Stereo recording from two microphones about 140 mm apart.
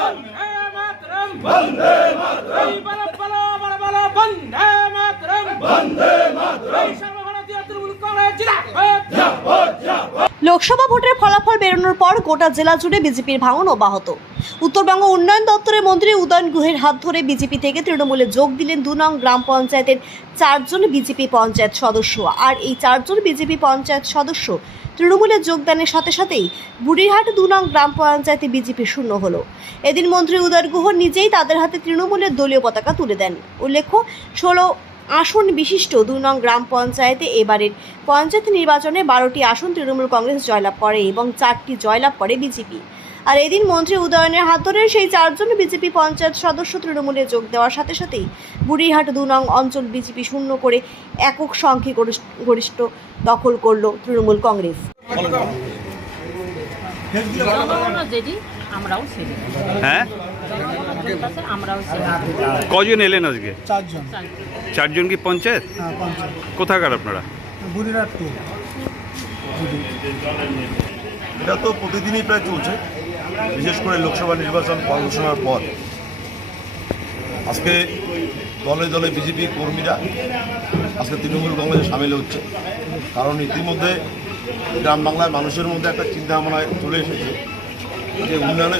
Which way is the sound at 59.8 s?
5° right (ahead or behind).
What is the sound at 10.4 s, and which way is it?
A woman's voice, centre (ahead or behind).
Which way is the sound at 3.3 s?
30° right (ahead or behind).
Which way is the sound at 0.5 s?
30° right (ahead or behind).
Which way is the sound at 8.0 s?
30° right (ahead or behind).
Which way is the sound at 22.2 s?
10° right (ahead or behind).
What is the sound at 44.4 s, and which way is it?
A woman's voice, 10° right (ahead or behind).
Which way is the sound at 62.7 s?
10° right (ahead or behind).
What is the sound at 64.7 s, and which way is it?
A woman's voice, 10° right (ahead or behind).